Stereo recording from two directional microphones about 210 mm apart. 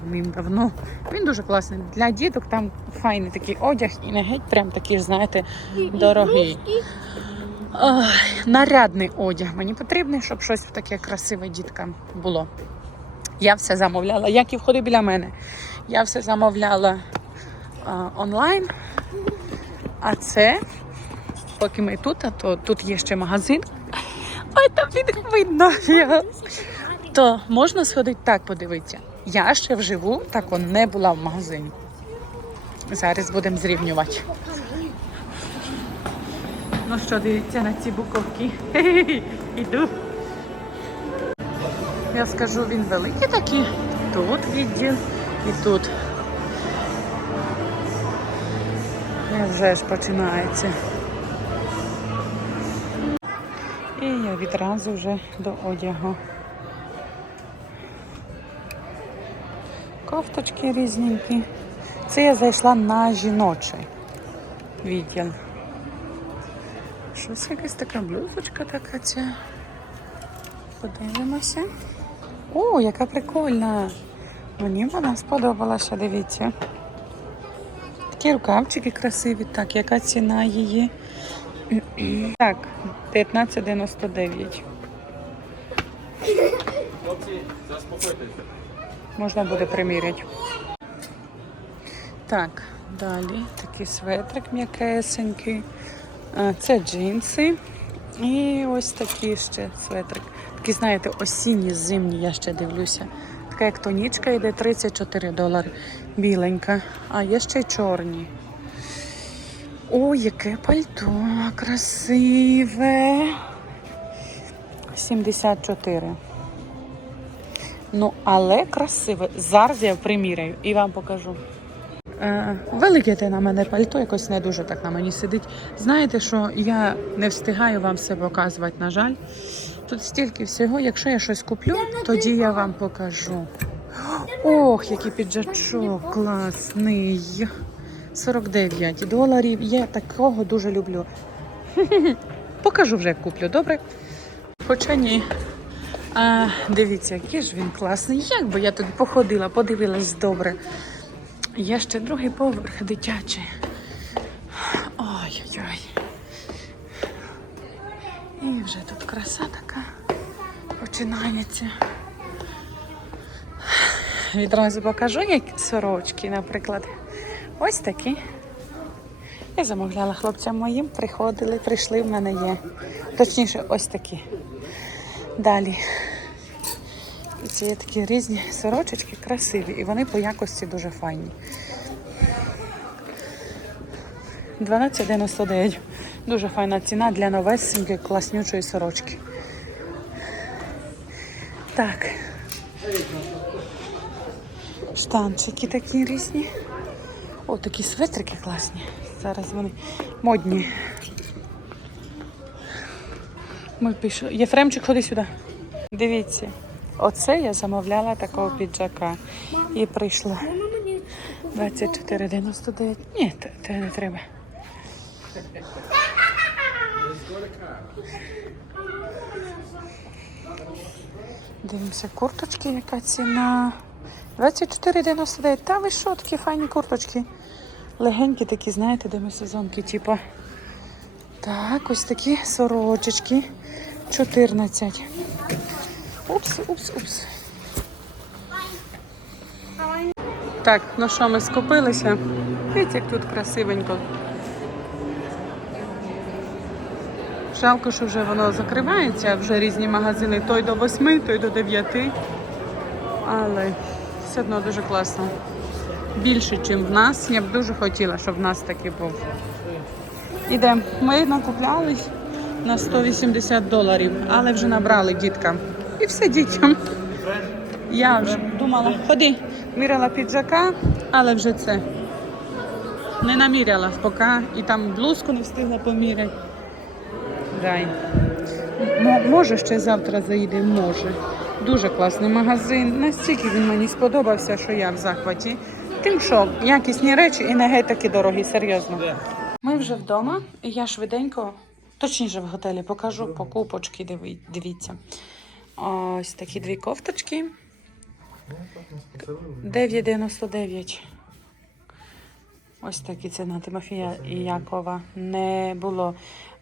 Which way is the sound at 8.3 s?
15° right (ahead or behind).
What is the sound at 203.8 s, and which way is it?
Speech, centre (ahead or behind).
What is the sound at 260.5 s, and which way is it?
Speech, 10° right (ahead or behind).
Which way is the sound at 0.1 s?
15° right (ahead or behind).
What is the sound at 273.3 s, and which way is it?
Speech, 30° right (ahead or behind).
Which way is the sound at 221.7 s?
15° right (ahead or behind).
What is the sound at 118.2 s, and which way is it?
Speech, 15° right (ahead or behind).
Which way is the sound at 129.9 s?
15° right (ahead or behind).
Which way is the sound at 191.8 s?
10° right (ahead or behind).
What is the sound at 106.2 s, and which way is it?
Speech, 10° right (ahead or behind).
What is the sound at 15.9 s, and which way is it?
Speech, 20° right (ahead or behind).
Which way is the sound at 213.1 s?
5° right (ahead or behind).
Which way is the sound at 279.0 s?
15° right (ahead or behind).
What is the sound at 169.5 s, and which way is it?
Speech, 5° right (ahead or behind).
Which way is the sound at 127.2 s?
15° right (ahead or behind).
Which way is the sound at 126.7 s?
Centre (ahead or behind).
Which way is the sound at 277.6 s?
5° right (ahead or behind).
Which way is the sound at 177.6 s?
20° right (ahead or behind).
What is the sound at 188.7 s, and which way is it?
Speech, 15° right (ahead or behind).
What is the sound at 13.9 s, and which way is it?
Speech, 5° left (ahead or behind).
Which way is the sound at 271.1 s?
25° right (ahead or behind).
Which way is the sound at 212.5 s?
15° left (ahead or behind).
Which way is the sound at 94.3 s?
5° right (ahead or behind).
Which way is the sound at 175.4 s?
15° right (ahead or behind).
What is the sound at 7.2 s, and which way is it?
Gasp, 25° right (ahead or behind).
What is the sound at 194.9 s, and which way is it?
Speech, 15° right (ahead or behind).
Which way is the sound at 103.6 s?
10° right (ahead or behind).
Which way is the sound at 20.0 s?
10° right (ahead or behind).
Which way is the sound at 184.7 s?
5° right (ahead or behind).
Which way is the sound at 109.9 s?
10° right (ahead or behind).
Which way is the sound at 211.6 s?
10° right (ahead or behind).